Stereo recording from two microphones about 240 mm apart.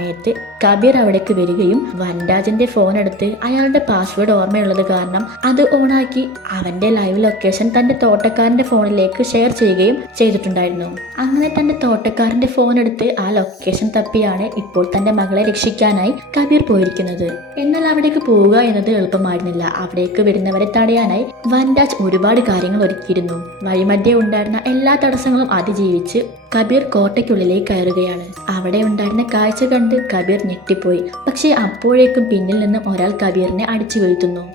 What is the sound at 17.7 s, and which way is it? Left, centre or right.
A woman's voice, right.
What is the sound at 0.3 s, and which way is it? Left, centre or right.
A woman's voice, right.